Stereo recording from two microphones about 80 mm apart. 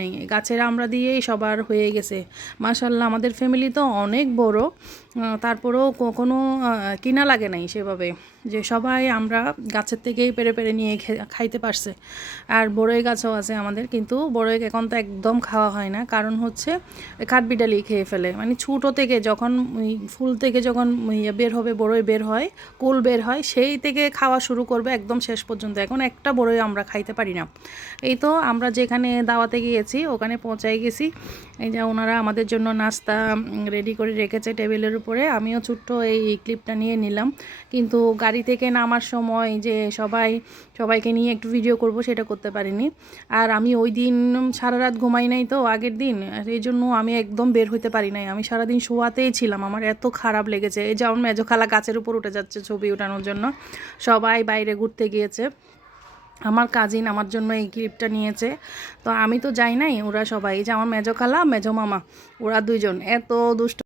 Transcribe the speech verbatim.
গাছের আমড়া দিয়েই সবার হয়ে গেছে। মাশাআল্লাহ আমাদের ফ্যামিলি তো অনেক বড়, তারপরেও কখনো কিনা লাগে নাই সেভাবে, যে সবাই আমরা গাছের থেকেই পেরে পেরে নিয়ে খাইতে পারছে। আর বড়ই গাছও আছে আমাদের, কিন্তু বড়ই এখন তো একদম খাওয়া হয় না, কারণ হচ্ছে কাঠবিড়ালি খেয়ে ফেলে। মানে ছোটো থেকে যখন ফুল থেকে যখন বের হবে, বড়ই বের হয়, কুল বের হয়, সেই থেকে খাওয়া শুরু করবে একদম শেষ পর্যন্ত। এখন একটা বড়ই আমরা খাইতে পারি না। এই তো আমরা যেখানে দাওয়াতে গিয়েছি ওখানে পৌঁছাই গেছি। এই যে ওনারা আমাদের জন্য নাস্তা রেডি করে রেখেছে টেবিলের উপরে। আমিও ছোট্ট এই ক্লিপটা নিয়ে নিলাম, কিন্তু গাড়ি থেকে নামার সময় যে সবাই সবাইকে নিয়ে একটু ভিডিও করব সেটা করতে পারিনি। আর আমি ওই দিন সারা রাত ঘুমাই নাই তো আগের দিন, এই জন্য আমি একদম বের হইতে পারি নাই। আমি সারাদিন শোয়াতেই ছিলাম, আমার এত খারাপ লেগেছে। এই যেমন মেজো খালা গাছের উপর উঠে যাচ্ছে ছবি ওঠানোর জন্য, সবাই বাইরে ঘুরতে গিয়েছে। আমার কাজিন আমার জন্য এই ক্লিপটা নিয়েছে, তো আমি তো যাই নাই, ওরা সবাই, যে আমার মেজো খালা মেজো মামা ওরা দুইজন এত দুষ্ট।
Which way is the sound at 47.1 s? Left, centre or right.
Right.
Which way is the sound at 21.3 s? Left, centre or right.
Right.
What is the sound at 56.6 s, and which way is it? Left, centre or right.
A woman's voice, right.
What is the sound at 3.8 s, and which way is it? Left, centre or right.
Speech, right.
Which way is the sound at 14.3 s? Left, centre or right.
Right.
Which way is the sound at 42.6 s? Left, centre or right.
Right.